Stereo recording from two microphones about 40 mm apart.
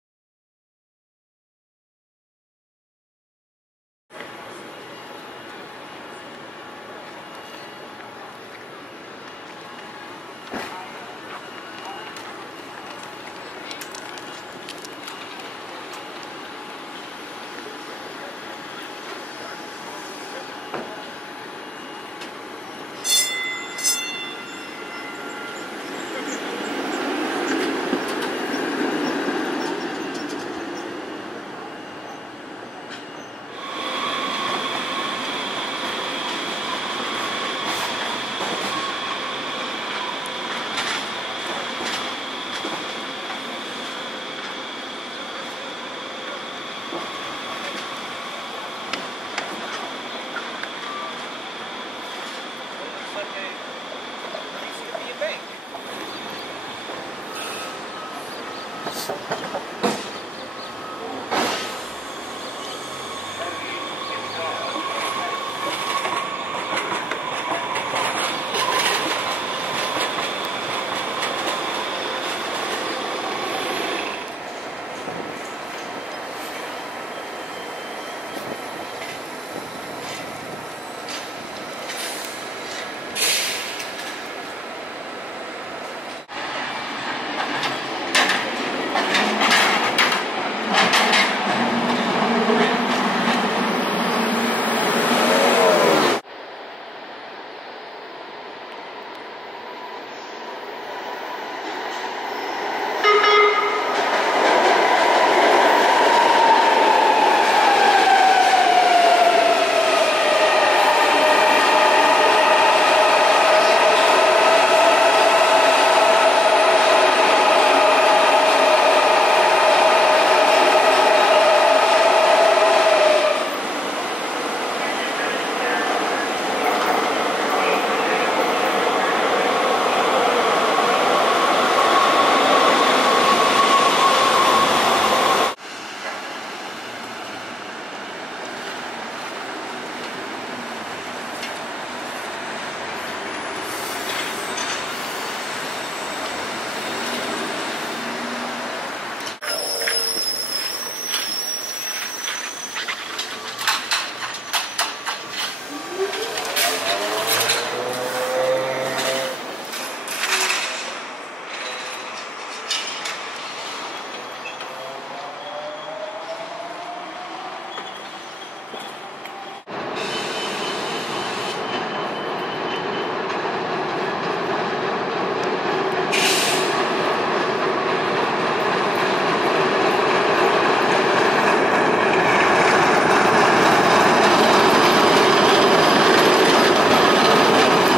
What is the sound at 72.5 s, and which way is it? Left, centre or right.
Vehicle, right.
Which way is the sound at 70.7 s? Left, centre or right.
Right.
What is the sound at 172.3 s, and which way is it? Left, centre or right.
Train, centre.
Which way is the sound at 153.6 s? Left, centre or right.
Centre.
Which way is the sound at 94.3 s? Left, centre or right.
Left.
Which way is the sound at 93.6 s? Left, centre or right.
Left.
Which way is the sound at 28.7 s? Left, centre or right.
Left.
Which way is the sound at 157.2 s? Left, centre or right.
Right.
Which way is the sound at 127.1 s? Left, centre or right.
Right.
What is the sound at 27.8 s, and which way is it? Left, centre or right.
Train, right.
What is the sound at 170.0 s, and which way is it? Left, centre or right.
Vehicle, centre.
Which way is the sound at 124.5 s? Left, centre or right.
Right.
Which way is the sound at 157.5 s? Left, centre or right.
Right.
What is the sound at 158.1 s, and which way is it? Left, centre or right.
Vehicle, centre.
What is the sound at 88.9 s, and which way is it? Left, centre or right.
Train, centre.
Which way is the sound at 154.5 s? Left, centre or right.
Right.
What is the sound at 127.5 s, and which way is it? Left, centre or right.
Train, centre.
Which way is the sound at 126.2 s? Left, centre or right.
Right.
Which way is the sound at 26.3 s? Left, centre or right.
Centre.